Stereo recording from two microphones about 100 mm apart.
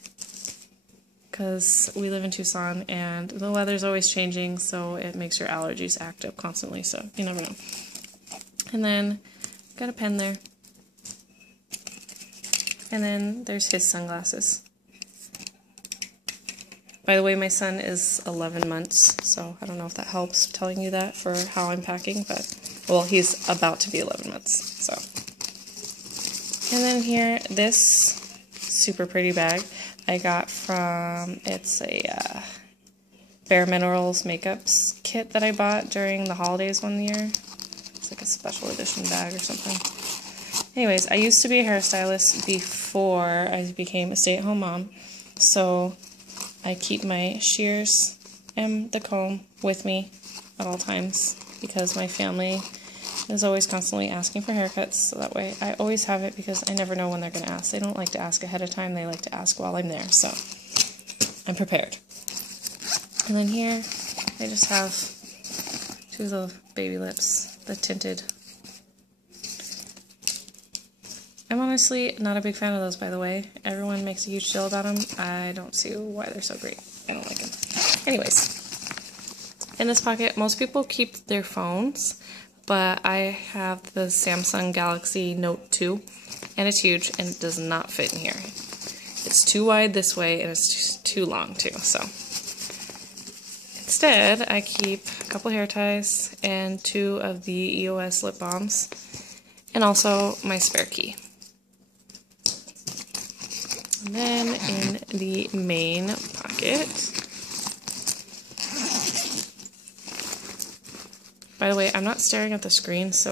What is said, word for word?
because we live in Tucson and the weather's always changing, so it makes your allergies act up constantly, so you never know. And then got a pen there. And then there's his sunglasses. By the way, my son is eleven months, so I don't know if that helps telling you that for how I'm packing, but, well, he's about to be eleven months, so. And then here, this super pretty bag I got from, it's a uh, Bare Minerals Makeups kit that I bought during the holidays one year. It's like a special edition bag or something. Anyways, I used to be a hairstylist before I became a stay-at-home mom, so I keep my shears and the comb with me at all times because my family is always constantly asking for haircuts, so that way I always have it because I never know when they're going to ask. They don't like to ask ahead of time, they like to ask while I'm there, so I'm prepared. And then here I just have two of the Baby Lips, the tinted. I'm honestly not a big fan of those, by the way. Everyone makes a huge deal about them. I don't see why they're so great. I don't like them. Anyways, in this pocket, most people keep their phones, but I have the Samsung Galaxy Note two, and it's huge, and it does not fit in here. It's too wide this way, and it's too long, too, so. Instead, I keep a couple hair ties and two of the E O S lip balms, and also my spare key. And then in the main pocket, by the way, I'm not staring at the screen, so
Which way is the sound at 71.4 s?
40° right (ahead or behind).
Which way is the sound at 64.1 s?
45° right (ahead or behind).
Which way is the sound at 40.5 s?
30° right (ahead or behind).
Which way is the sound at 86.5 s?
35° right (ahead or behind).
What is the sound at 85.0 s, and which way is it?
A woman's voice, 60° right (ahead or behind).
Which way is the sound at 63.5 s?
50° right (ahead or behind).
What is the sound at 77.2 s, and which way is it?
Zipper, 60° right (ahead or behind).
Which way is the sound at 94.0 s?
25° right (ahead or behind).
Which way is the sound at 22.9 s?
45° right (ahead or behind).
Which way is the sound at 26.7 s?
35° right (ahead or behind).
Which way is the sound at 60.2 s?
70° right (ahead or behind).